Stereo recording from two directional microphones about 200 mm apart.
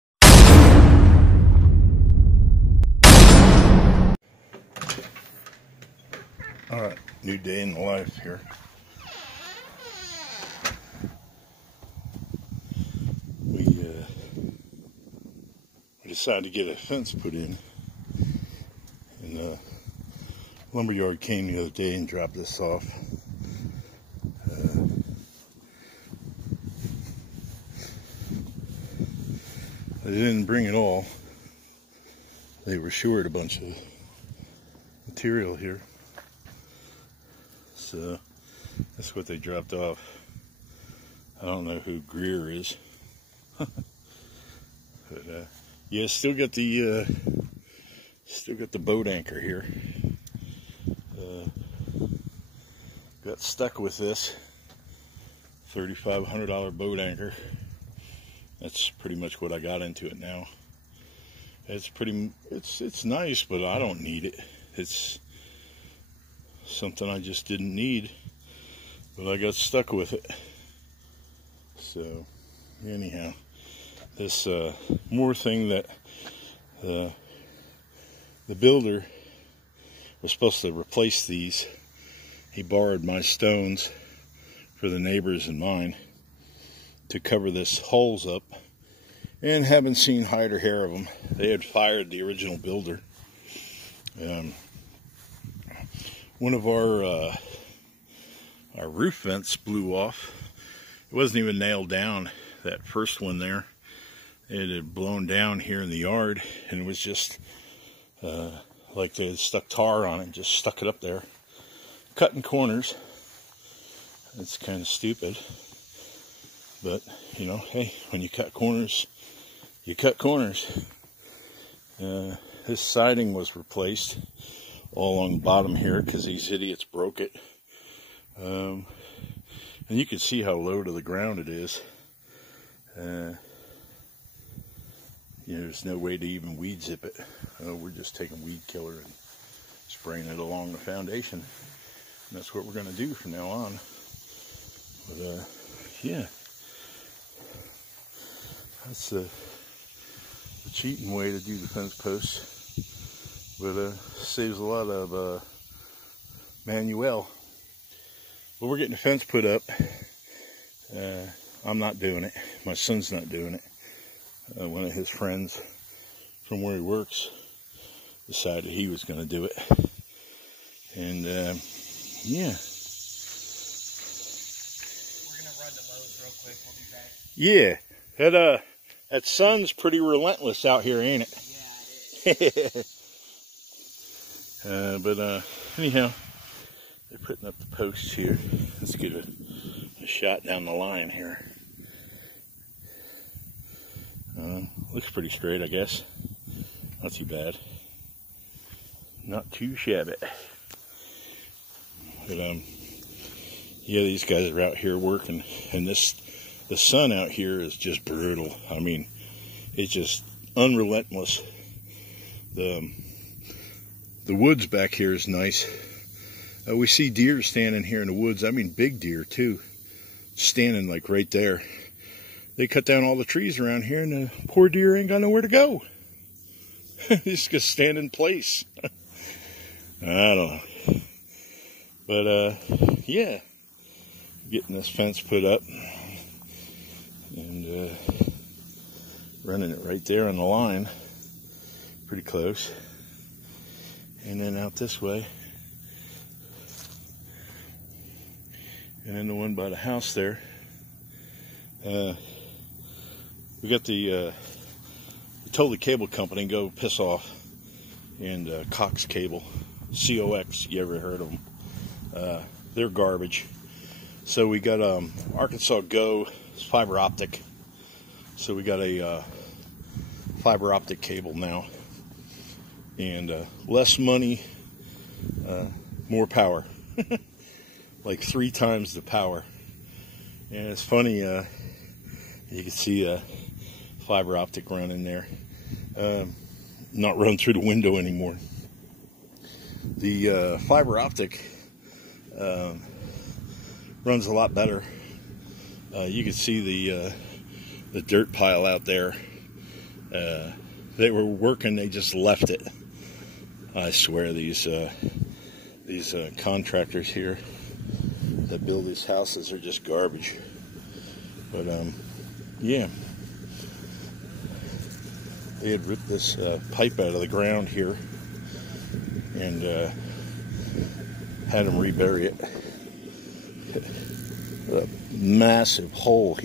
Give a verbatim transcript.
Alright, new day in the life here. We, uh, we decided to get a fence put in. And the lumberyard came the other day and dropped this off. Uh, they didn't bring it all. They were short a bunch of material here. So that's what they dropped off. I don't know who Greer is. But uh, yeah, still got the uh, still got the boat anchor here. Uh, got stuck with this thirty-five hundred dollar boat anchor. That's pretty much what I got into it now. It's pretty. It's it's nice, but I don't need it. It's something I just didn't need, but I got stuck with it. So anyhow, this uh, more thing that uh, the builder was supposed to replace these. He borrowed my stones for the neighbors and mine to cover this holes up, and haven't seen hide or hair of them. They had fired the original builder. Um, One of our uh, our roof vents blew off. It wasn't even nailed down, that first one there. It had blown down here in the yard, and it was just uh, like they had stuck tar on it, just stuck it up there. Cutting corners. It's kind of stupid. But, you know, hey, when you cut corners, you cut corners. Uh, this siding was replaced all along the bottom here because these idiots broke it. Um, and you can see how low to the ground it is. Uh, you know, there's no way to even weed zip it. Uh, we're just taking weed killer and spraying it along the foundation. And that's what we're going to do from now on. But, uh, yeah. That's the, the cheating way to do the fence posts. But uh, saves a lot of uh, manual. Well, we're getting the fence put up. Uh, I'm not doing it. My son's not doing it. Uh, one of his friends from where he works decided he was going to do it. And uh, yeah. We're gonna run to Lowe's real quick. We'll be back. Yeah, that uh, that sun's pretty relentless out here, ain't it? Yeah, it is. uh, but uh, anyhow, they're putting up the posts here. Let's get a, a shot down the line here. Uh, looks pretty straight, I guess. Not too bad. Not too shabby. But um, yeah, these guys are out here working, and this the sun out here is just brutal. I mean, it's just unrelentless. The um, the woods back here is nice. Uh, we see deer standing here in the woods. I mean, big deer too, standing like right there. They cut down all the trees around here, and the poor deer ain't got nowhere to go. He's just gonna stand in place. I don't know. But, uh, yeah. Getting this fence put up. And, uh, running it right there on the line. Pretty close. And then out this way. And then the one by the house there. Uh, we got the, uh, we told the cable company go piss off. And, uh, Cox Cable. C O X, you ever heard of them? Uh, they're garbage. So we got um, Arkansas Go fiber optic. So we got a uh, fiber optic cable now. And uh, less money, uh, more power. Like three times the power. And it's funny, uh, you can see a fiber optic run in there. Um, not run through the window anymore. The uh, fiber optic um, runs a lot better. Uh, you can see the uh, the dirt pile out there. Uh, they were working, they just left it. I swear, these uh, these uh, contractors here that build these houses are just garbage. But um, yeah, they had ripped this uh, pipe out of the ground here. And uh, had them rebury it. A massive hole here.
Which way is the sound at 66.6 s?
35° left (ahead or behind).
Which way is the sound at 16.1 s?
35° left (ahead or behind).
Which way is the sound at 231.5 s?
35° left (ahead or behind).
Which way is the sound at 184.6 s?
30° right (ahead or behind).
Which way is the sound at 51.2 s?
30° left (ahead or behind).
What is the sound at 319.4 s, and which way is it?
Speech, 45° left (ahead or behind).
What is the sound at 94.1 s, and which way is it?
Speech, 45° left (ahead or behind).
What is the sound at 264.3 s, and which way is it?
Speech, 45° left (ahead or behind).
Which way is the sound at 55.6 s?
25° left (ahead or behind).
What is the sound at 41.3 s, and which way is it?
Speech, 25° left (ahead or behind).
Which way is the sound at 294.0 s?
45° left (ahead or behind).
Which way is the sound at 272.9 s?
40° left (ahead or behind).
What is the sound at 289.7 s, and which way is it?
Speech, 55° left (ahead or behind).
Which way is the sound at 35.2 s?
55° left (ahead or behind).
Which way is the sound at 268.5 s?
40° left (ahead or behind).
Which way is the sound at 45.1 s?
30° left (ahead or behind).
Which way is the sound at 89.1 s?
50° left (ahead or behind).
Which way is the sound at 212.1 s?
40° left (ahead or behind).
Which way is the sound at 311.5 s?
45° left (ahead or behind).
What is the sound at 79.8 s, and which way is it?
Speech, 45° left (ahead or behind).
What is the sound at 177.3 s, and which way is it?
Speech, 20° left (ahead or behind).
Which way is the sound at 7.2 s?
15° left (ahead or behind).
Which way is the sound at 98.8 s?
25° left (ahead or behind).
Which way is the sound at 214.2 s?
55° left (ahead or behind).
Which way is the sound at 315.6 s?
45° left (ahead or behind).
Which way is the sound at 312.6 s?
40° left (ahead or behind).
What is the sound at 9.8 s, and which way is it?
Baby cry, 90° left.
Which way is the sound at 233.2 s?
45° left (ahead or behind).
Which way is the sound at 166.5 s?
35° left (ahead or behind).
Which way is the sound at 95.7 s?
45° left (ahead or behind).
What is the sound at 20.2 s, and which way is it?
Speech, 45° left (ahead or behind).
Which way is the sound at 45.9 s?
35° left (ahead or behind).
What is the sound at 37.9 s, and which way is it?
Speech, 35° left (ahead or behind).